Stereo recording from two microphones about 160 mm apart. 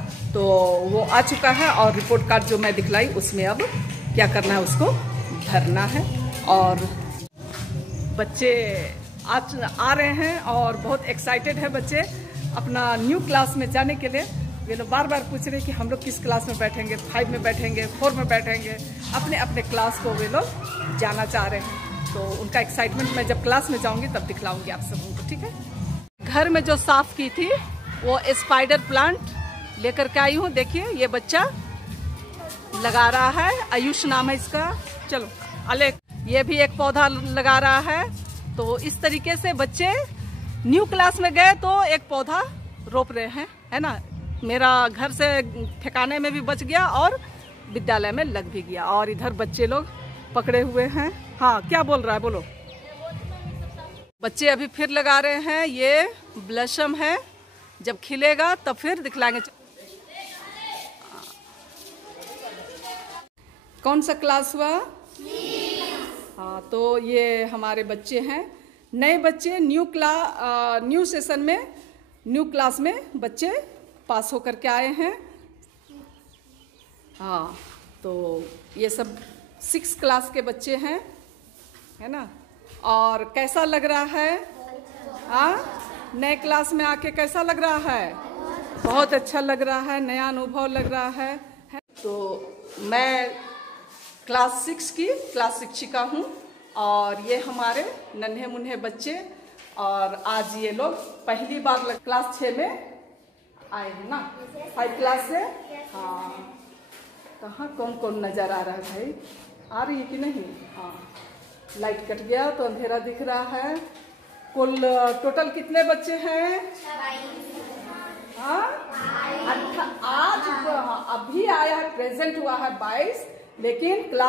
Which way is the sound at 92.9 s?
Centre (ahead or behind).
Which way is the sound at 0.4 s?
15° right (ahead or behind).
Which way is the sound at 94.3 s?
Centre (ahead or behind).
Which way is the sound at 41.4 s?
5° right (ahead or behind).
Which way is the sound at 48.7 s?
15° right (ahead or behind).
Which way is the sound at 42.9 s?
5° right (ahead or behind).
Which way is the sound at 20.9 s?
10° right (ahead or behind).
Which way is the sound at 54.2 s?
Centre (ahead or behind).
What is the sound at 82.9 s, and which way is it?
A woman's voice, 20° right (ahead or behind).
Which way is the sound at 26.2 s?
5° right (ahead or behind).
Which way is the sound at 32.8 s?
5° right (ahead or behind).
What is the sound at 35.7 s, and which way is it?
A woman's voice, centre (ahead or behind).